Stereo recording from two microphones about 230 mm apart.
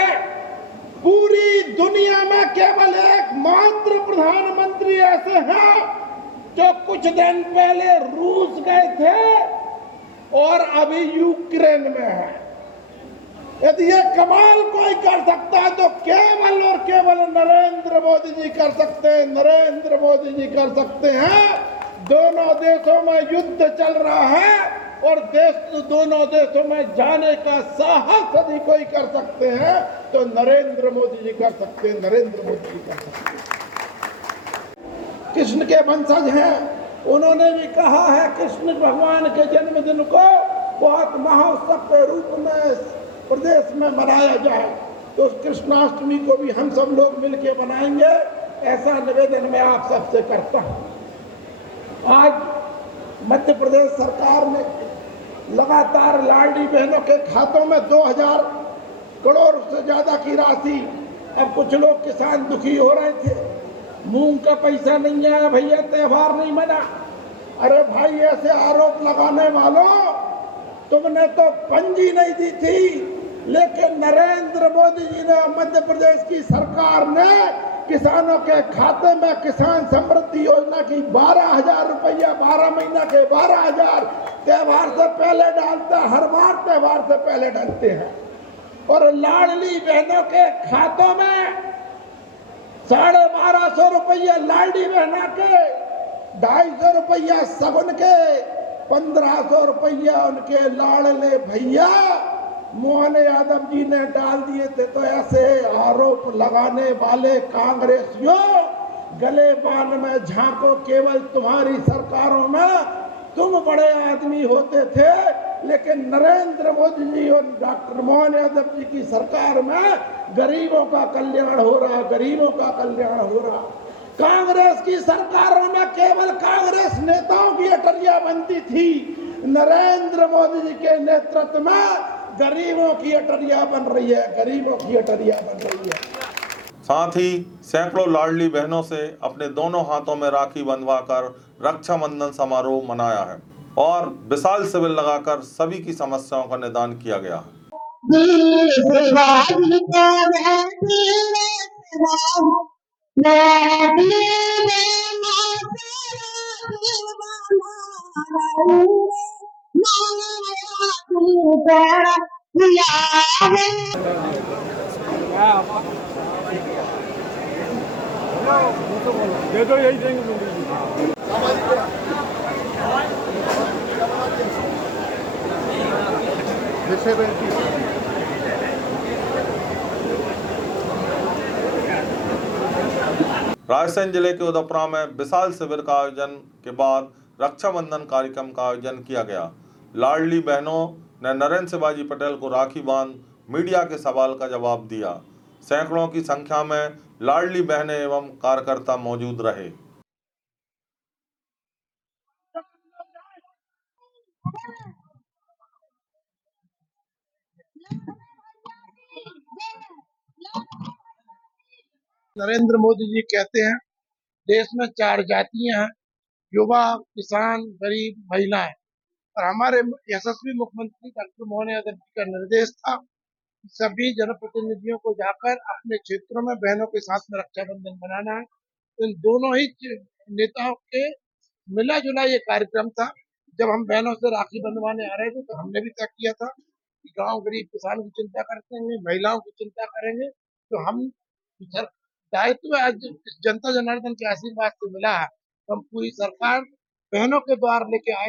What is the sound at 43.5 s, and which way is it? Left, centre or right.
A man's voice, right.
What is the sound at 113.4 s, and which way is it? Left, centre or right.
A man's voice, right.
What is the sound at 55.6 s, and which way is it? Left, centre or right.
A man's voice, right.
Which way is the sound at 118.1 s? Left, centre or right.
Right.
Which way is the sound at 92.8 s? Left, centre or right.
Right.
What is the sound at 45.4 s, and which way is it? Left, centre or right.
A man's voice, right.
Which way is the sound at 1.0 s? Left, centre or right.
Right.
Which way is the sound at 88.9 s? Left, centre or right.
Right.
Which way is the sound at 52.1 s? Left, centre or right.
Right.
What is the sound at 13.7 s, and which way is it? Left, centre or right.
A man's voice, right.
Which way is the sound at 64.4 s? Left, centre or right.
Right.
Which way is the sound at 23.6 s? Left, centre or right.
Right.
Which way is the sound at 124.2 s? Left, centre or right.
Right.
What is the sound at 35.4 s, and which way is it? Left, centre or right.
A man's voice, right.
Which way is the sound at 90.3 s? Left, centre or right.
Right.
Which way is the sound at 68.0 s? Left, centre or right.
Right.